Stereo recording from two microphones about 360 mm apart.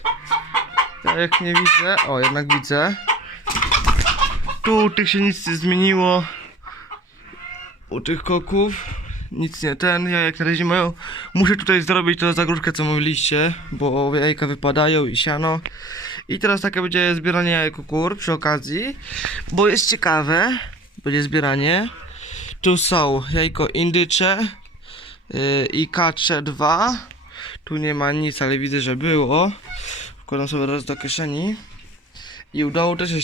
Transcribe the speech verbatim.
Jak nie widzę, o jednak widzę. Tu u tych się nic nie zmieniło. U tych koków nic nie ten, jajek na razie mają. Muszę tutaj zrobić to zagróżkę, co mówiliście, bo jajka wypadają i siano. I teraz takie będzie zbieranie jajek u kur przy okazji, bo jest ciekawe, będzie zbieranie. Tu są jajko indycze yy, i kacze dwa. Tu nie ma nic, ale widzę, że było. Wkładam sobie teraz do kieszeni. I u dołu też jest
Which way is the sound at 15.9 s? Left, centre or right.
Centre.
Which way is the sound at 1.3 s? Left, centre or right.
Centre.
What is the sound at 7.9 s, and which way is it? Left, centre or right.
Speech, centre.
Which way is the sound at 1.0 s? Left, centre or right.
Centre.